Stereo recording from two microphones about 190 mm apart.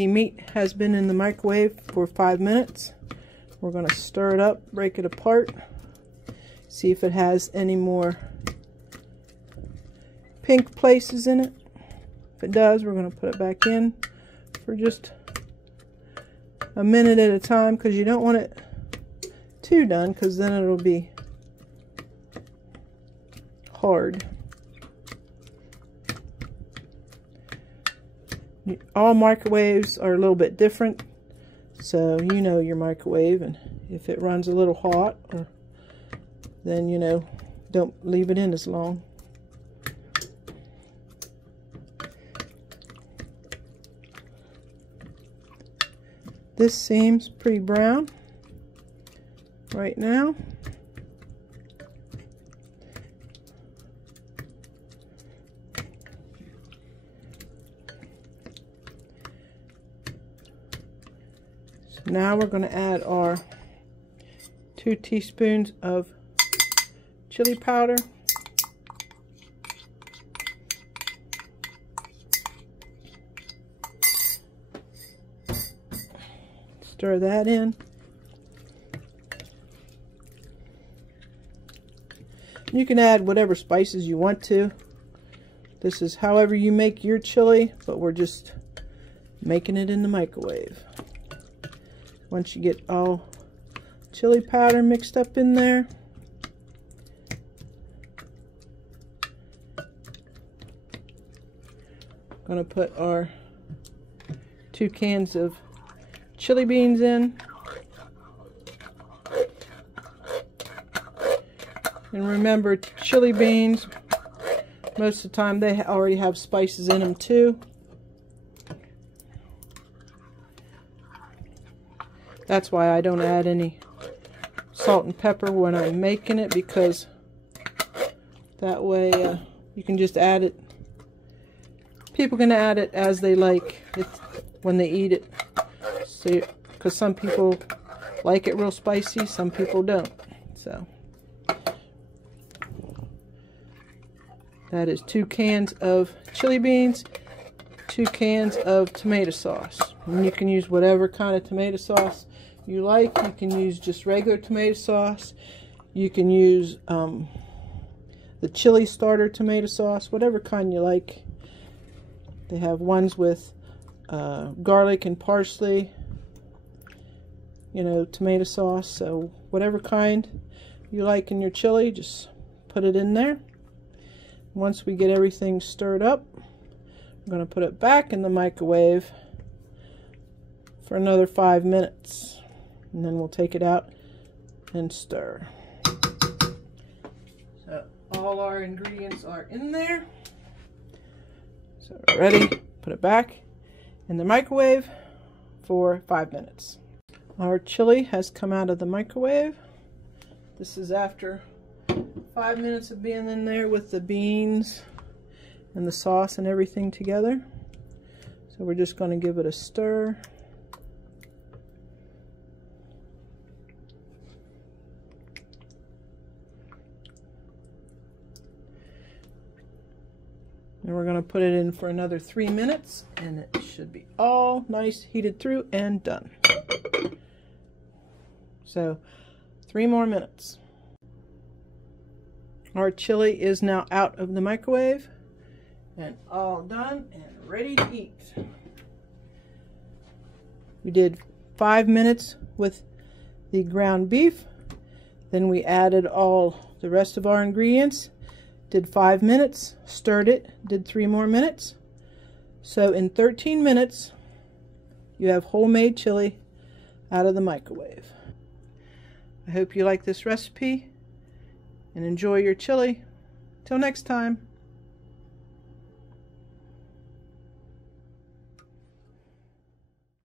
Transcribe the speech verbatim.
The meat has been in the microwave for five minutes. We're going to stir it up, break it apart, see if it has any more pink places in it. If it does, we're going to put it back in for just a minute at a time, because you don't want it too done, because then it'll be hard. All microwaves are a little bit different, so you know your microwave, and if it runs a little hot, or then you know, don't leave it in as long. This seems pretty brown right now. Now we're going to add our two teaspoons of chili powder, stir that in. You can add whatever spices you want to. This is however you make your chili, but we're just making it in the microwave. Once you get all chili powder mixed up in there, I'm going to put our two cans of chili beans in and remember, chili beans, most of the time they already have spices in them too. That's why I don't add any salt and pepper when I'm making it, because that way uh, you can just add it. People can add it as they like it when they eat it. So, because some people like it real spicy, some people don't. So that is two cans of chili beans, two cans of tomato sauce. And you can use whatever kind of tomato sauce you like. You can use just regular tomato sauce. You can use um, the chili starter tomato sauce, whatever kind you like. They have ones with uh, garlic and parsley, you know, tomato sauce. So whatever kind you like in your chili, just put it in there. Once we get everything stirred up, I'm going to put it back in the microwave for another five minutes. And then we'll take it out and stir. So all our ingredients are in there. So we're ready. Put it back in the microwave for five minutes. Our chili has come out of the microwave. This is after five minutes of being in there with the beans and the sauce and everything together. So we're just going to give it a stir. And we're going to put it in for another three minutes, and it should be all nice, heated through, and done. So, three more minutes. Our chili is now out of the microwave, and all done, and ready to eat. We did five minutes with the ground beef. Then we added all the rest of our ingredients. Did five minutes, stirred it, did three more minutes. So in thirteen minutes, you have homemade chili out of the microwave. I hope you like this recipe and enjoy your chili. Till next time.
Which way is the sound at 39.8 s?
5° left (ahead or behind).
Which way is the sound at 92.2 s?
20° right (ahead or behind).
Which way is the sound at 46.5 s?
20° right (ahead or behind).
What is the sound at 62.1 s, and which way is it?
Speech, 15° right (ahead or behind).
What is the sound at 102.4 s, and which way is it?
Speech, 40° right (ahead or behind).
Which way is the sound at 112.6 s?
5° right (ahead or behind).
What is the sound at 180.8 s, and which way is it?
Speech, 25° right (ahead or behind).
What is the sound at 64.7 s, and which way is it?
Speech, centre (ahead or behind).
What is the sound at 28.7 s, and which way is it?
Speech, 10° right (ahead or behind).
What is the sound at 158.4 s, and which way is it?
Speech, 20° right (ahead or behind).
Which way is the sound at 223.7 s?
50° right (ahead or behind).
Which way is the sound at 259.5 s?
Centre (ahead or behind).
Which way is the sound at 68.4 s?
Centre (ahead or behind).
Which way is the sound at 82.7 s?
25° right (ahead or behind).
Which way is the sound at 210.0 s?
Centre (ahead or behind).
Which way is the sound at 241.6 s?
Centre (ahead or behind).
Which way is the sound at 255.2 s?
25° right (ahead or behind).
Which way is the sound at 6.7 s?
20° right (ahead or behind).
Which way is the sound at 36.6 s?
25° right (ahead or behind).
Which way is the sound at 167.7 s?
25° right (ahead or behind).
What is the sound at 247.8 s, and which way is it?
Speech, 20° right (ahead or behind).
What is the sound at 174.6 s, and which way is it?
Speech, 25° right (ahead or behind).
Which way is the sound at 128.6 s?
30° right (ahead or behind).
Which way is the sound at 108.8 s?
Centre (ahead or behind).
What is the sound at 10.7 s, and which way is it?
Speech, 15° right (ahead or behind).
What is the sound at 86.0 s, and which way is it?
Speech, 20° right (ahead or behind).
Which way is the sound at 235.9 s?
30° right (ahead or behind).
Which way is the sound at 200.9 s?
40° right (ahead or behind).